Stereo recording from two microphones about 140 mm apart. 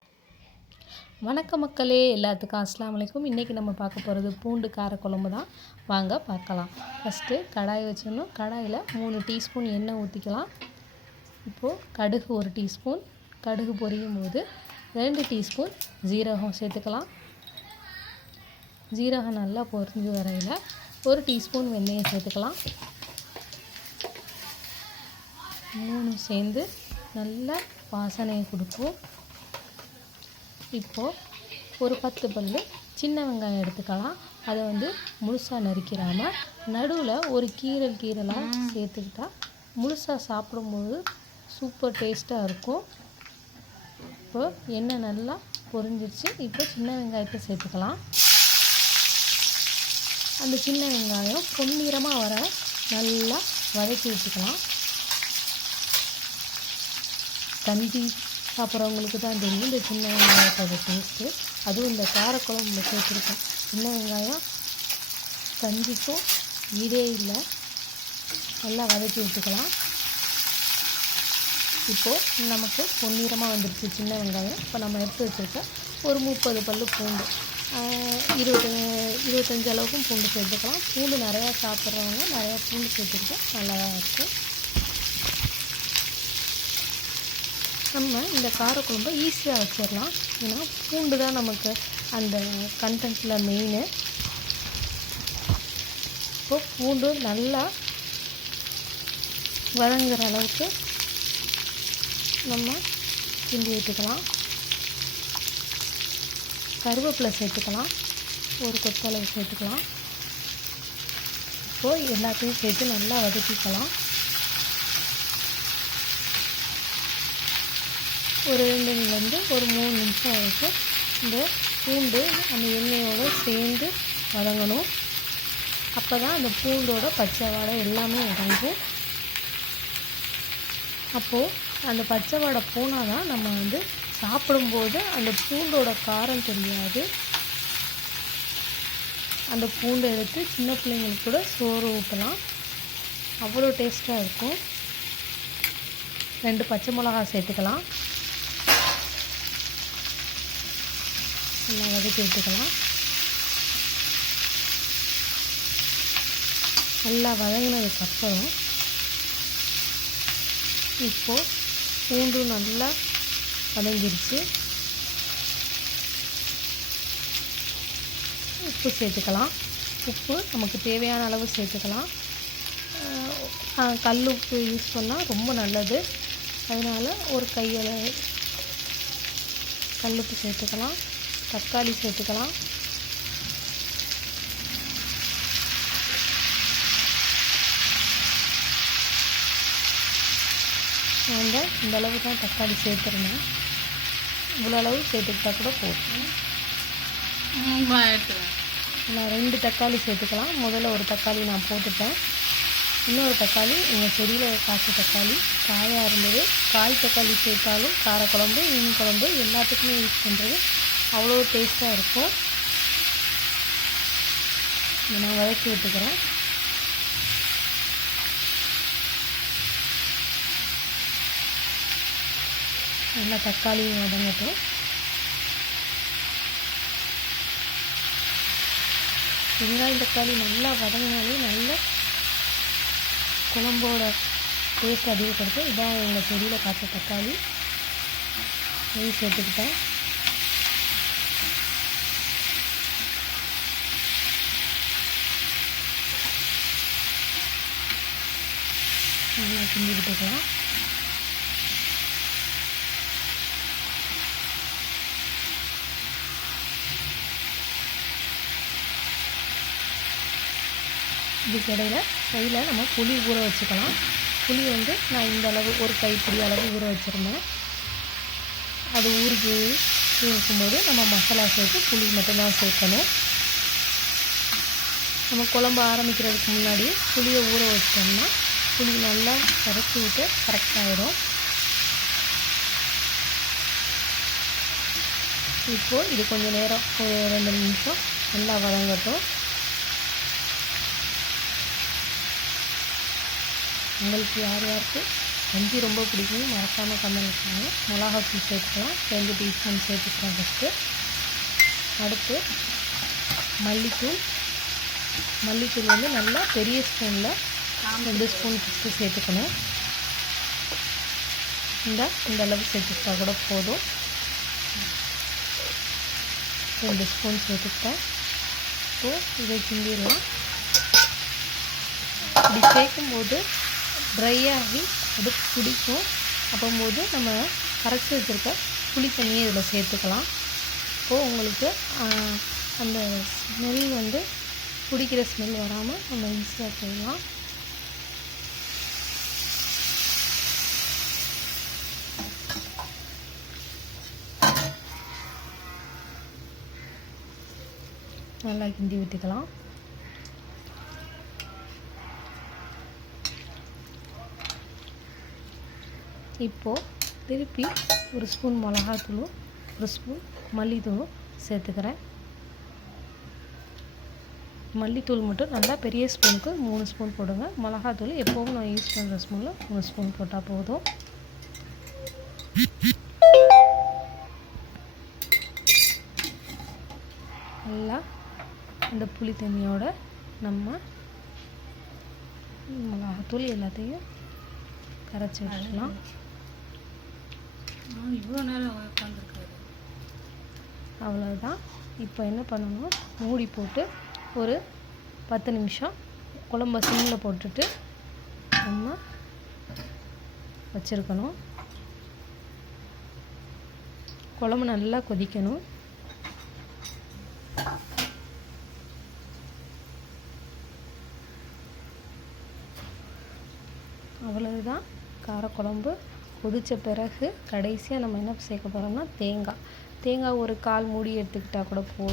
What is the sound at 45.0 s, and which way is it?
Speech, 25° left (ahead or behind).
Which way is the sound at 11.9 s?
30° left (ahead or behind).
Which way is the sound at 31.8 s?
25° left (ahead or behind).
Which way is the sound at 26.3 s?
35° left (ahead or behind).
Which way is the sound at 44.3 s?
15° left (ahead or behind).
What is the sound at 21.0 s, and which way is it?
Speech, 30° left (ahead or behind).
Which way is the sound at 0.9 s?
35° left (ahead or behind).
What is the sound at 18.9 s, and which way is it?
Speech, 30° left (ahead or behind).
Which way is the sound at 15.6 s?
25° left (ahead or behind).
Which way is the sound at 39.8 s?
15° left (ahead or behind).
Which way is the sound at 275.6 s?
45° left (ahead or behind).